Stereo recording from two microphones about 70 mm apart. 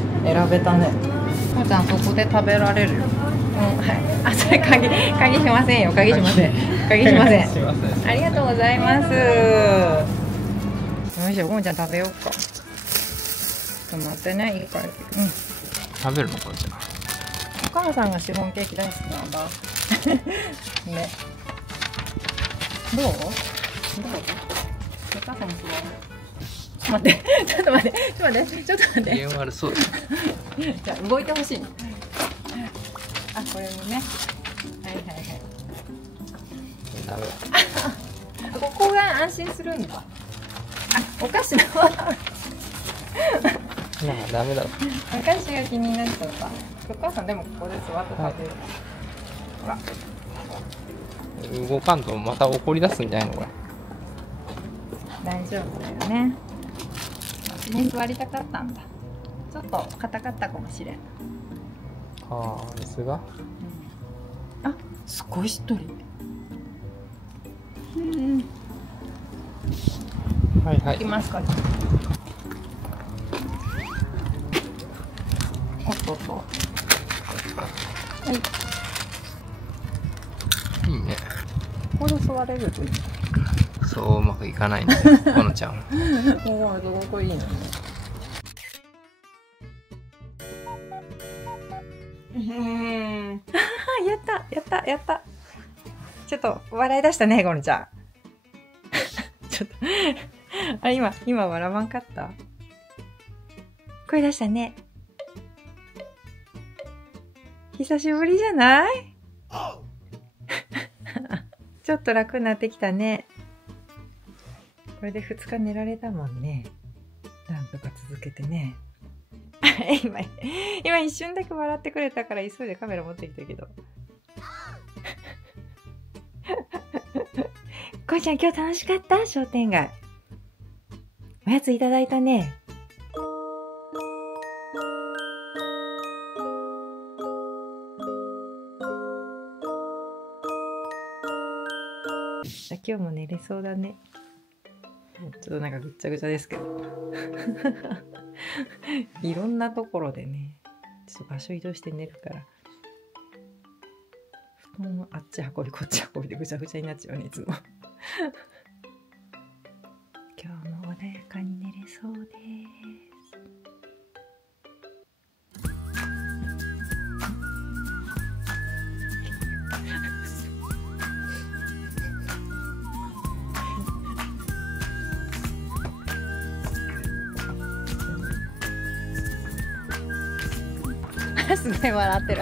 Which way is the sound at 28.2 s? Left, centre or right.
Right.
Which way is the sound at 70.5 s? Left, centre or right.
Centre.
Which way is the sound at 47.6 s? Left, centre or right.
Centre.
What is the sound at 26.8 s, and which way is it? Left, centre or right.
Speech, right.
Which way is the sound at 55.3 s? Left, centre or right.
Right.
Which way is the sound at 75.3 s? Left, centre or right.
Centre.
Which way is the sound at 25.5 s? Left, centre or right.
Right.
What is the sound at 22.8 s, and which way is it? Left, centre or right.
Speech, centre.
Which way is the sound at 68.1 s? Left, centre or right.
Centre.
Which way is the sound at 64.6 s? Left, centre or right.
Centre.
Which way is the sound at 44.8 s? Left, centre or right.
Centre.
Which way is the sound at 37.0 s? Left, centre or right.
Centre.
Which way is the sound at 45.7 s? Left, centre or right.
Centre.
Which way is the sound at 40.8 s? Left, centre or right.
Right.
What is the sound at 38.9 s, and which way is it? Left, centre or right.
Speech, right.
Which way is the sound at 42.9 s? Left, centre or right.
Right.